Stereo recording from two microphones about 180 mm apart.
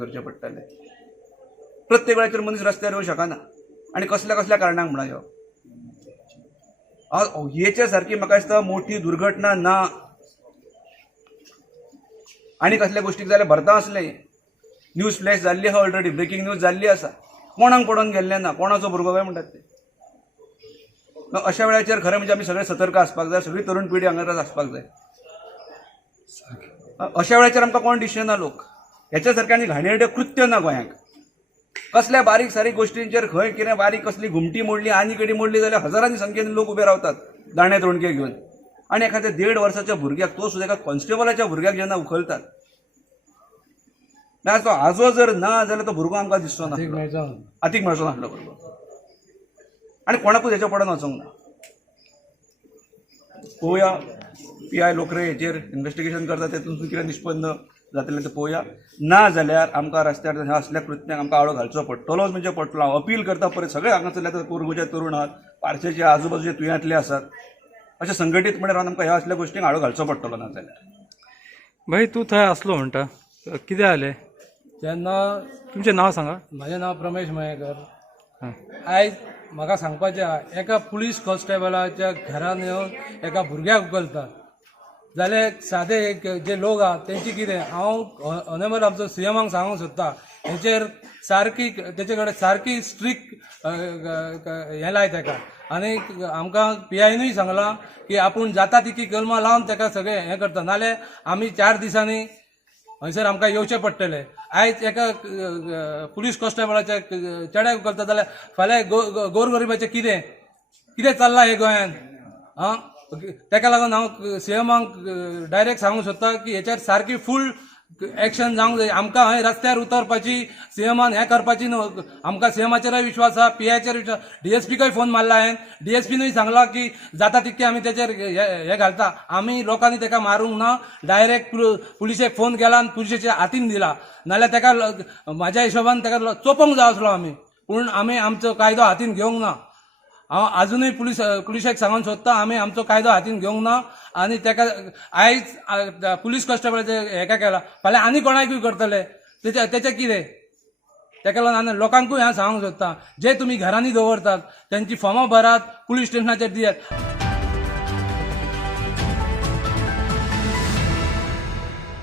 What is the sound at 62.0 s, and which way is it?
A man's voice, 10° right (ahead or behind).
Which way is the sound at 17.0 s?
5° left (ahead or behind).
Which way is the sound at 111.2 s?
35° left (ahead or behind).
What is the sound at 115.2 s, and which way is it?
A man's voice, 30° left (ahead or behind).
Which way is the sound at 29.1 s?
5° right (ahead or behind).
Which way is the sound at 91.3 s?
30° left (ahead or behind).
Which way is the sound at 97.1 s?
35° left (ahead or behind).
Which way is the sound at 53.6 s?
Centre (ahead or behind).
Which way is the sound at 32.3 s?
10° left (ahead or behind).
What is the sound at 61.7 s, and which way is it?
Speech, 10° left (ahead or behind).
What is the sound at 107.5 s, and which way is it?
A man's voice, centre (ahead or behind).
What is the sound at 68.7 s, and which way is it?
Speech, 10° left (ahead or behind).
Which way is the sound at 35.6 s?
10° left (ahead or behind).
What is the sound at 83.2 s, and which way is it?
A man's voice, 25° left (ahead or behind).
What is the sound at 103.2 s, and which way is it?
A man's voice, centre (ahead or behind).